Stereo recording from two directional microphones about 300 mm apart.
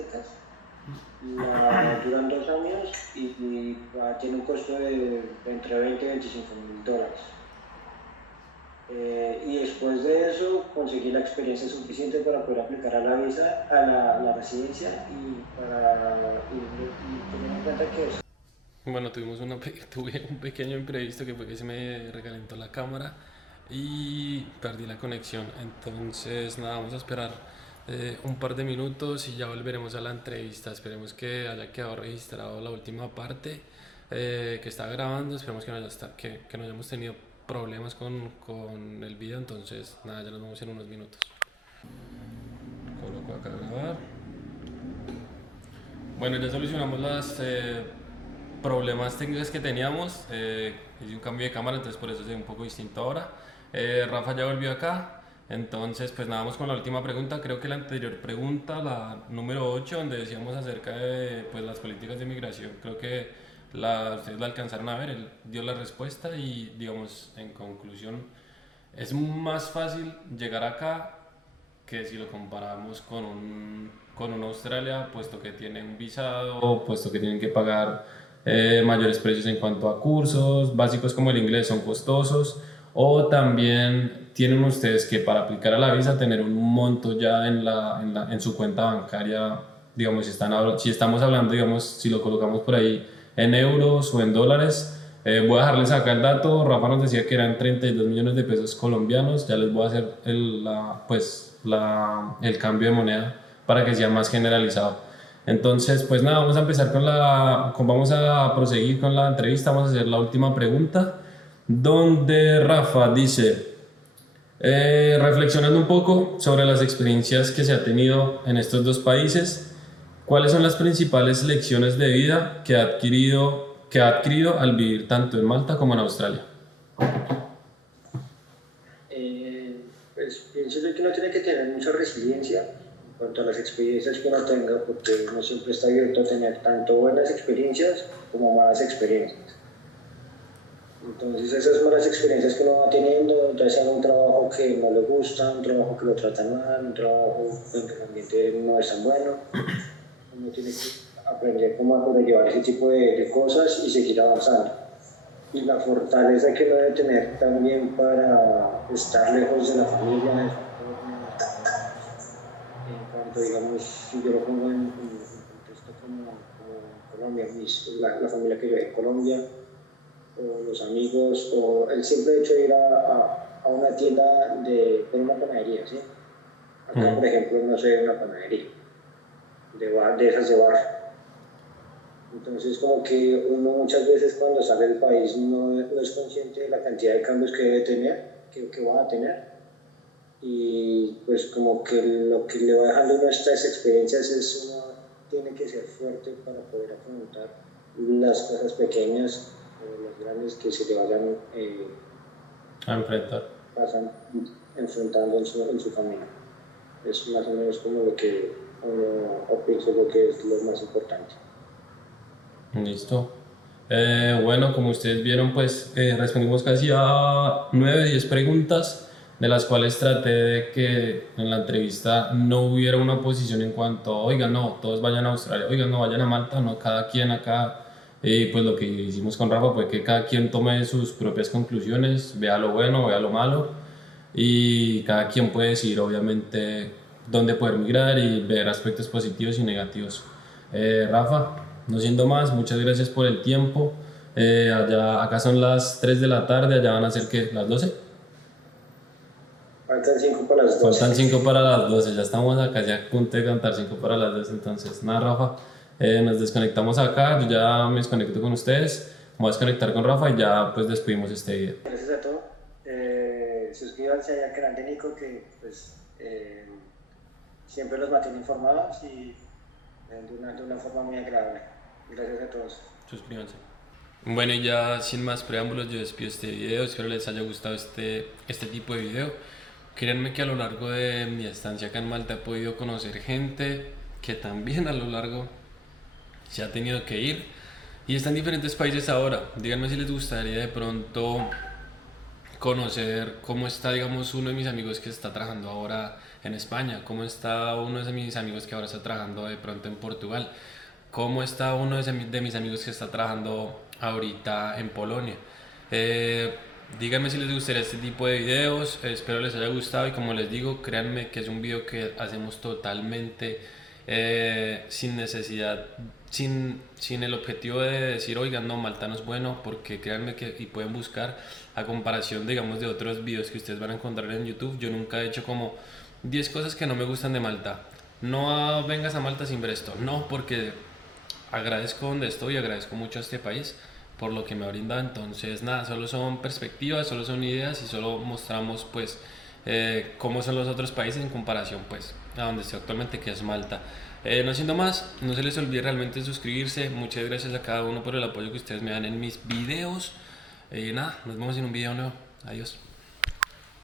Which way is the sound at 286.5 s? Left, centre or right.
Centre.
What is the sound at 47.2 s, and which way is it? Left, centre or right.
Speech, centre.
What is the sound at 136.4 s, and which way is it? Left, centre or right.
Speech, right.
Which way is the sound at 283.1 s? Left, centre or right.
Centre.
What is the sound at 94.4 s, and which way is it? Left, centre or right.
Speech, centre.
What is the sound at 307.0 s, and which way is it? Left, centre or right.
A man's voice, centre.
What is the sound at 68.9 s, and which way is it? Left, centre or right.
Speech, centre.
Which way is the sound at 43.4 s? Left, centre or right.
Centre.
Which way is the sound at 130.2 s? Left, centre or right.
Right.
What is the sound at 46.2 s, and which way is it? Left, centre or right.
Speech, centre.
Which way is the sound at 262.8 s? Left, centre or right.
Right.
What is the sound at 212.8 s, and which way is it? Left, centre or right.
Speech, centre.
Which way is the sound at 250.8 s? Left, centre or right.
Centre.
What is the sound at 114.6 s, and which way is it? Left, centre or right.
Speech, centre.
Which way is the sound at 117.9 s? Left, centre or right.
Centre.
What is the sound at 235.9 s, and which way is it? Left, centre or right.
Speech, centre.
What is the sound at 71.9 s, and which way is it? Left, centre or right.
Speech, centre.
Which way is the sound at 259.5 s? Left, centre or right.
Centre.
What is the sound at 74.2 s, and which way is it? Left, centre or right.
Speech, centre.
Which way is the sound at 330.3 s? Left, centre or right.
Centre.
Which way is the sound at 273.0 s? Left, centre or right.
Centre.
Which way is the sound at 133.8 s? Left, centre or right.
Right.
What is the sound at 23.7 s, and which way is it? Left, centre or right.
Speech, centre.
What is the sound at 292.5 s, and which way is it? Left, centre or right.
Speech, centre.